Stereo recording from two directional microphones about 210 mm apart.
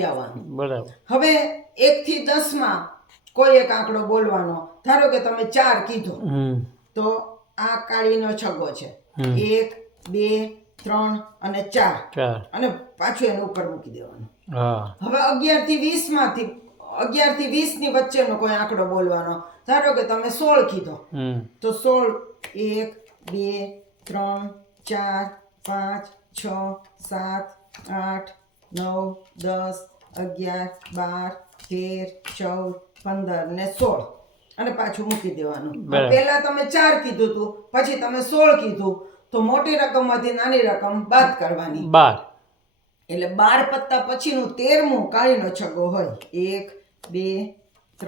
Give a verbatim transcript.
આવવાનું. બરાબર. હવે એક થી દસ માં કોઈ એક આંકડો બોલવાનો. ધારો કે તમે ચાર કીધો તો આ કાળીનો છગો છે, એક બે ત્રણ અને ચાર, અને પાછું એનું ઉપર મૂકી દેવાનું. હવે અગિયાર થી વીસ માંથી અગિયાર થી વીસ ની વચ્ચેનો કોઈ આંકડો બોલવાનો. ધારો કે તમે સોળ કીધો તો સોળ એક બે ત્રણ ચાર પાંચ છ સાત આઠ નવ દસ અગિયાર બાર તેર ચૌદ પંદર ને સોળ, અને પાછું મૂકી દેવાનું. પેલા તમે ચાર કીધું તું, પછી તમે સોળ કીધું, તો મોટી રકમ માંથી નાની રકમ બાદ કરવાની. બાર એટલે બાર પત્તા પછીનું તેરમું કાળીનો છગો હોય. એક બે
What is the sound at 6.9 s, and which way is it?
Speech, 35° left (ahead or behind).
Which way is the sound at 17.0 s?
35° left (ahead or behind).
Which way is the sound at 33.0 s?
30° left (ahead or behind).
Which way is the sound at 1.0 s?
35° left (ahead or behind).